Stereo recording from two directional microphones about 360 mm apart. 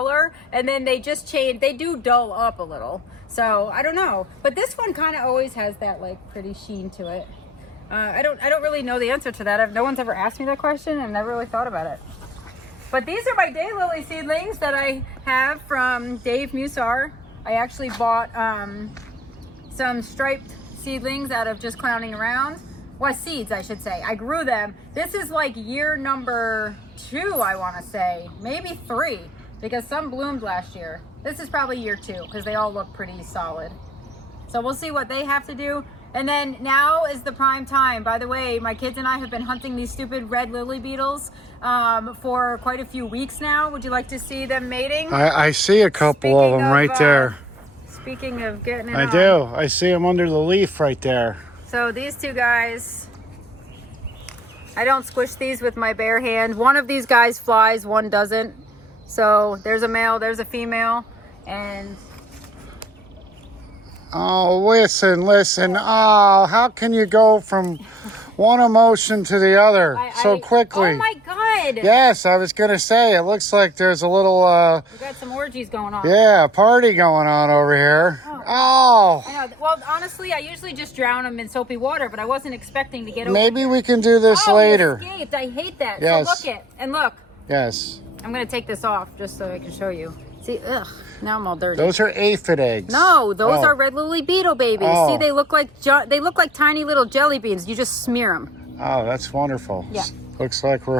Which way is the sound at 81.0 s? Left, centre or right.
Centre.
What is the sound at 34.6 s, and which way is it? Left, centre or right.
Speech, centre.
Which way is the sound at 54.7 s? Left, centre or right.
Centre.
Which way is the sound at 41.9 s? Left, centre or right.
Centre.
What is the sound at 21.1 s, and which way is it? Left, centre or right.
A woman's voice, centre.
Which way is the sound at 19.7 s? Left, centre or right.
Centre.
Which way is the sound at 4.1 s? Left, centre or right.
Centre.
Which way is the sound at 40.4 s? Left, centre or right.
Centre.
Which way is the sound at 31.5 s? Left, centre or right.
Centre.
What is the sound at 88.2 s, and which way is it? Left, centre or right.
Speech, centre.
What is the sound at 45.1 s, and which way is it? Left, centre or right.
Speech, centre.